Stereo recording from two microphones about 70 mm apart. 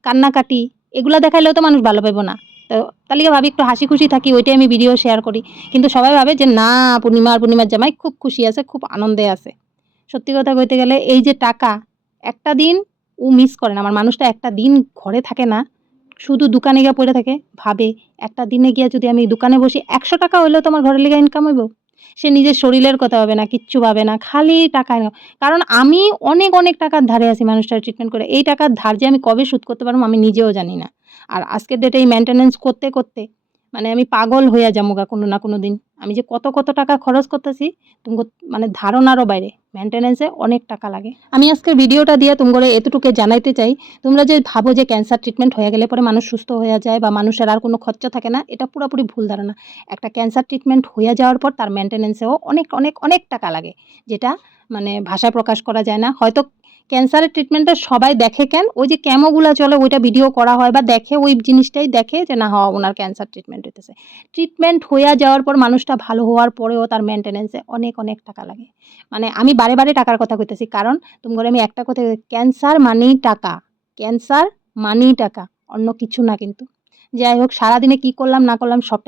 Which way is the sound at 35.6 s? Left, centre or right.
Right.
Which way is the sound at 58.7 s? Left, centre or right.
Right.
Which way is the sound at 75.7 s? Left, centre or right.
Right.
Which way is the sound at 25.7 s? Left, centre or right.
Right.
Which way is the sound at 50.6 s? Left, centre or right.
Right.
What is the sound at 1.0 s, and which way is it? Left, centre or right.
A woman's voice, right.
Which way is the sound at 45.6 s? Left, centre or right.
Right.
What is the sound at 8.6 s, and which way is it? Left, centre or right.
Speech, right.